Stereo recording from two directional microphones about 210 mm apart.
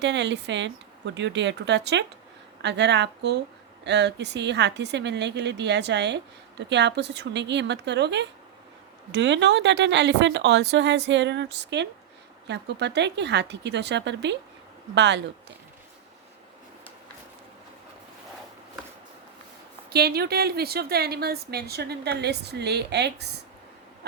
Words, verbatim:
an elephant, would you dare to touch it? अगर आपको uh, किसी हाथी से मिलने के लिए दिया जाए तो क्या आप उसे छूने की हिम्मत करोगे? Do you know that an elephant also has hair on its skin? क्या आपको पता है कि हाथी की त्वचा पर भी बाल होते हैं? Can you tell which of the animals mentioned in the list lay eggs?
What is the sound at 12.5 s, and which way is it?
Speech, 55° right (ahead or behind).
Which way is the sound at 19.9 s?
50° right (ahead or behind).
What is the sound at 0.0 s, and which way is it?
Speech, 55° right (ahead or behind).